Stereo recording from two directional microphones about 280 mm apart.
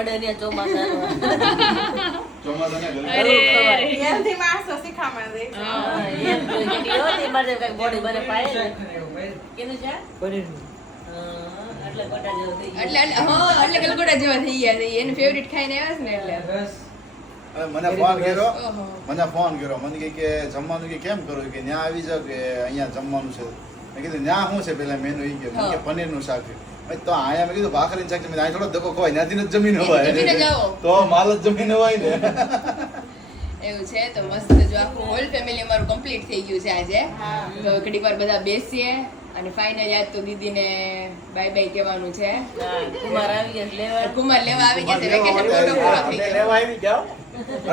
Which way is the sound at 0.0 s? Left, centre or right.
Centre.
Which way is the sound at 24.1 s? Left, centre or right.
Centre.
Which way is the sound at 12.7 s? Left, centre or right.
Centre.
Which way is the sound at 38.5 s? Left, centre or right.
Right.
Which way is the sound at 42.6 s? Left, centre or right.
Centre.